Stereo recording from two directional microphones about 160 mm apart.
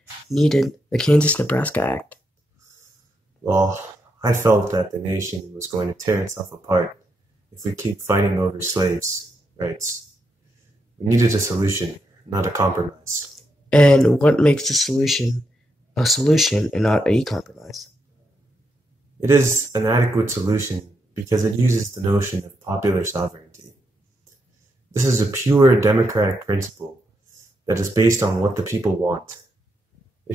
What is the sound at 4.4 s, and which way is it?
Speech, 20° right (ahead or behind).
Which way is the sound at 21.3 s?
15° right (ahead or behind).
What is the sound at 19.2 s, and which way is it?
Speech, 15° right (ahead or behind).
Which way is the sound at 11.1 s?
20° right (ahead or behind).